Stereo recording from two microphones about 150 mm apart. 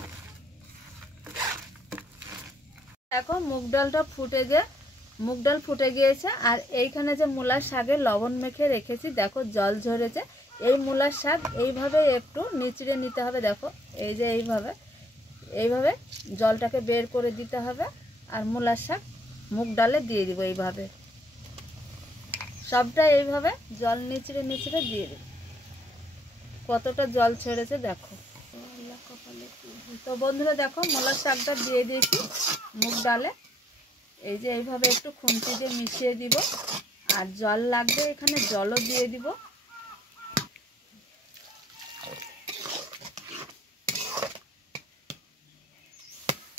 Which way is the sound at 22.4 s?
20° left (ahead or behind).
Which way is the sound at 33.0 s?
20° left (ahead or behind).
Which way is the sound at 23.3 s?
20° left (ahead or behind).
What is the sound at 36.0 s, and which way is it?
Speech, 20° left (ahead or behind).